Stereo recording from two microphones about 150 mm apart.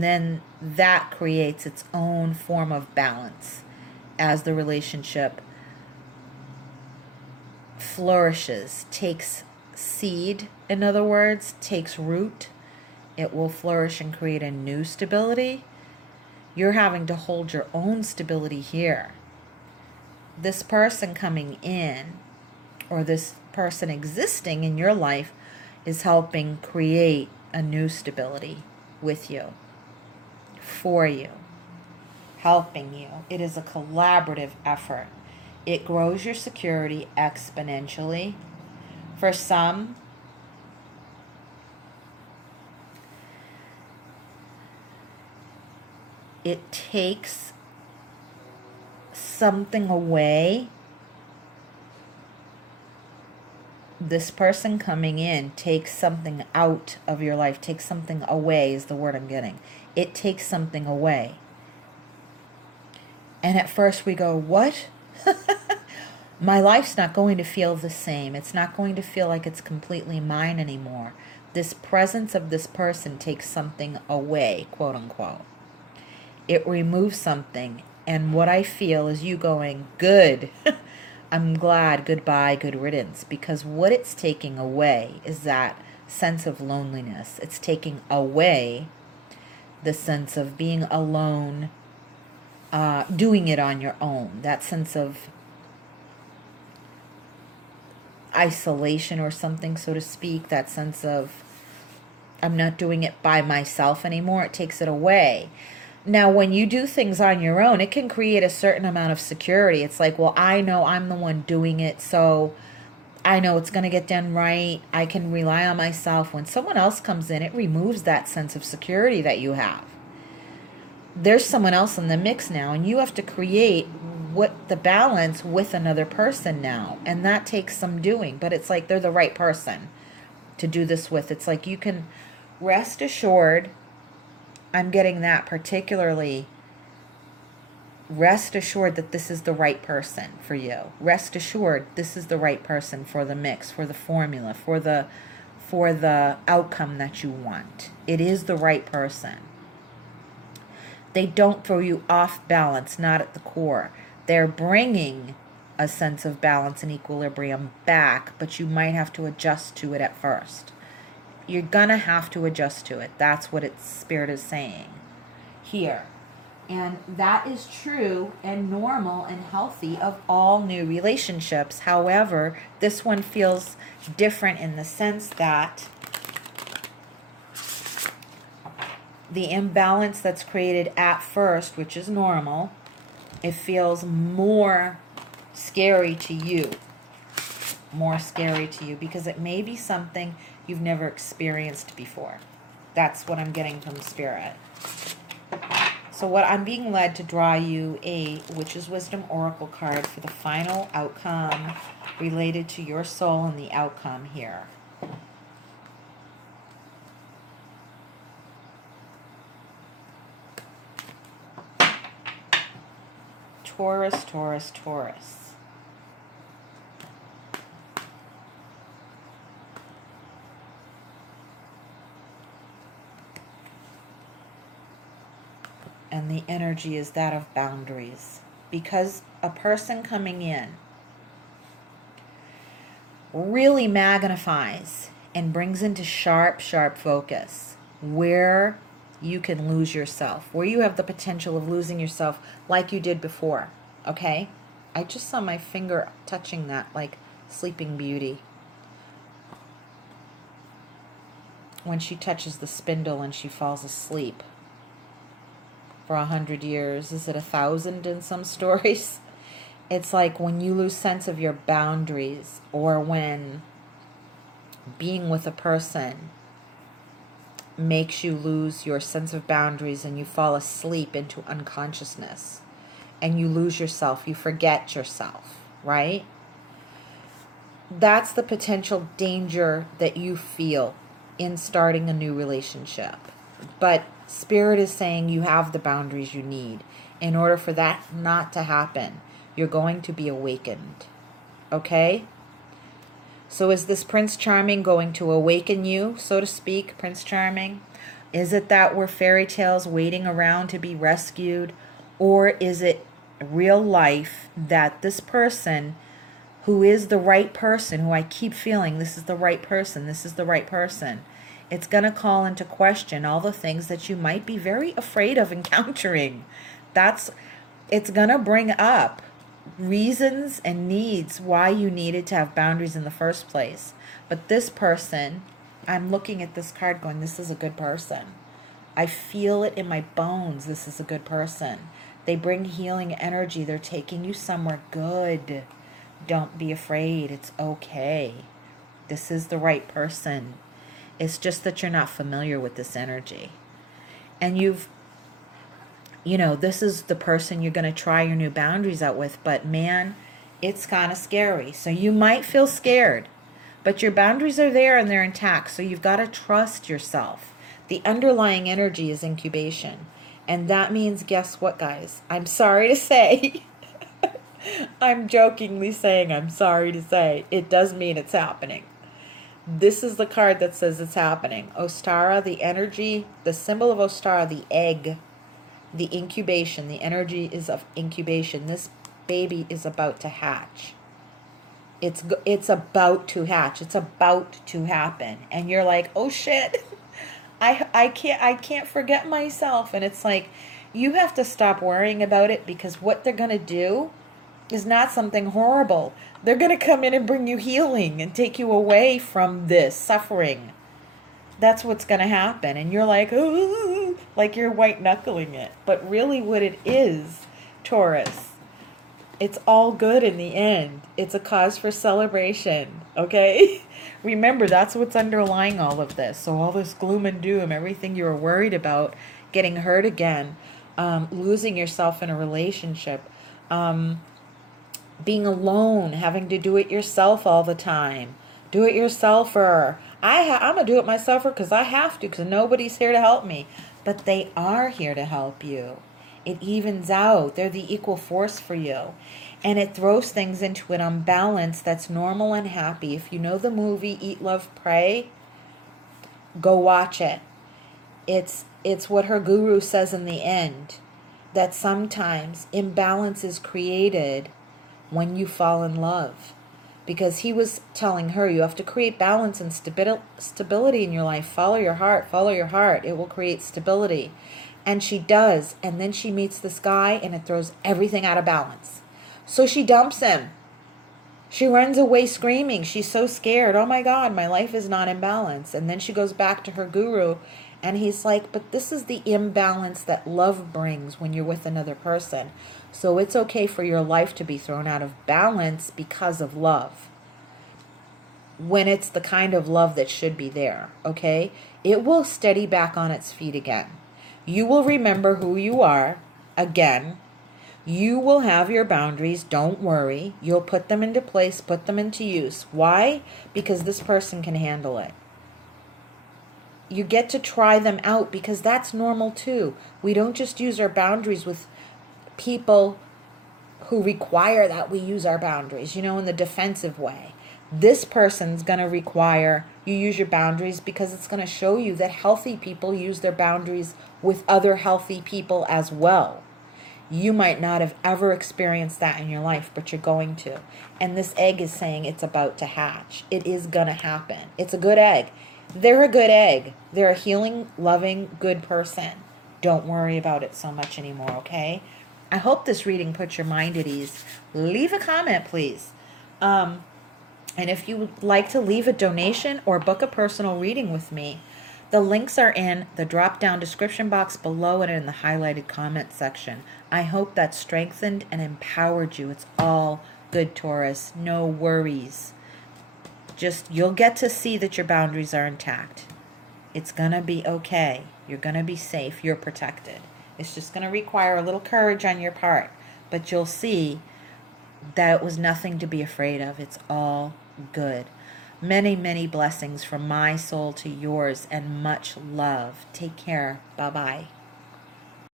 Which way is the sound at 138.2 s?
60° right (ahead or behind).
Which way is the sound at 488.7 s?
35° right (ahead or behind).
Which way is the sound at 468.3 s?
35° right (ahead or behind).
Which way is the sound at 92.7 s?
65° right (ahead or behind).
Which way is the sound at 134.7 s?
60° right (ahead or behind).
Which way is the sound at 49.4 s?
60° right (ahead or behind).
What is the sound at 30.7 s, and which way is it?
A woman's voice, 65° right (ahead or behind).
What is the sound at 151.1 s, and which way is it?
Speech, 60° right (ahead or behind).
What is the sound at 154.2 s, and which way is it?
Speech, 60° right (ahead or behind).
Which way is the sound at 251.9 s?
40° right (ahead or behind).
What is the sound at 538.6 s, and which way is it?
Speech, 35° right (ahead or behind).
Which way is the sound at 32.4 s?
50° right (ahead or behind).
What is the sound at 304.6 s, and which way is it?
A woman's voice, 60° right (ahead or behind).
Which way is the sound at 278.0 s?
30° right (ahead or behind).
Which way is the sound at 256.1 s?
35° right (ahead or behind).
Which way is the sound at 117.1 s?
60° right (ahead or behind).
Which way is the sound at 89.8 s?
65° right (ahead or behind).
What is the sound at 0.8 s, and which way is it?
Speech, 55° right (ahead or behind).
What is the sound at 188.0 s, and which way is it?
Speech, 50° right (ahead or behind).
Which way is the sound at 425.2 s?
35° right (ahead or behind).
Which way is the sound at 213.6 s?
55° right (ahead or behind).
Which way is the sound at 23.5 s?
70° right (ahead or behind).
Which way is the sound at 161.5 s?
60° right (ahead or behind).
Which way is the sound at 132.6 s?
50° right (ahead or behind).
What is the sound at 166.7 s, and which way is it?
Speech, 55° right (ahead or behind).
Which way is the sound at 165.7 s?
70° right (ahead or behind).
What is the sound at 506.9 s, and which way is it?
Speech, 40° right (ahead or behind).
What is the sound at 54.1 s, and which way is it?
Speech, 75° right (ahead or behind).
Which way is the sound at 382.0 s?
30° right (ahead or behind).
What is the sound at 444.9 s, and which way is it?
A woman's voice, 35° right (ahead or behind).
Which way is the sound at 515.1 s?
35° right (ahead or behind).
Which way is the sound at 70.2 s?
70° right (ahead or behind).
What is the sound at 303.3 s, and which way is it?
Speech, 65° right (ahead or behind).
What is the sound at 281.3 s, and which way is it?
A woman's voice, 30° right (ahead or behind).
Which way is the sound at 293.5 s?
35° right (ahead or behind).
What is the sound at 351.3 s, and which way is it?
Speech, 50° right (ahead or behind).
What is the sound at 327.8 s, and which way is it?
Speech, 40° right (ahead or behind).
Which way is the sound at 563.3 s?
50° right (ahead or behind).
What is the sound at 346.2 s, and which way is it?
Speech, 55° right (ahead or behind).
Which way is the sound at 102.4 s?
65° right (ahead or behind).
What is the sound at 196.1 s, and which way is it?
Speech, 55° right (ahead or behind).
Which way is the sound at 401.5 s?
45° right (ahead or behind).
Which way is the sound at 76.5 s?
65° right (ahead or behind).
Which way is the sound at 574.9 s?
55° right (ahead or behind).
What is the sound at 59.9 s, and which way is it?
Speech, 65° right (ahead or behind).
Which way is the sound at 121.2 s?
65° right (ahead or behind).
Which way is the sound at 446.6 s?
35° right (ahead or behind).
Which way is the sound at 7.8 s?
55° right (ahead or behind).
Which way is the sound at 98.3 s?
60° right (ahead or behind).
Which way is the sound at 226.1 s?
50° right (ahead or behind).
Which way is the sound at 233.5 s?
55° right (ahead or behind).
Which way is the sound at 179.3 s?
55° right (ahead or behind).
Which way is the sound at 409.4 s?
45° right (ahead or behind).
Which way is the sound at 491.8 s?
30° right (ahead or behind).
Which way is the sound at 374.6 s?
30° right (ahead or behind).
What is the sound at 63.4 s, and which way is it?
Speech, 65° right (ahead or behind).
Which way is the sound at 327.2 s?
40° right (ahead or behind).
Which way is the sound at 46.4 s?
55° right (ahead or behind).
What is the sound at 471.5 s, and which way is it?
Speech, 35° right (ahead or behind).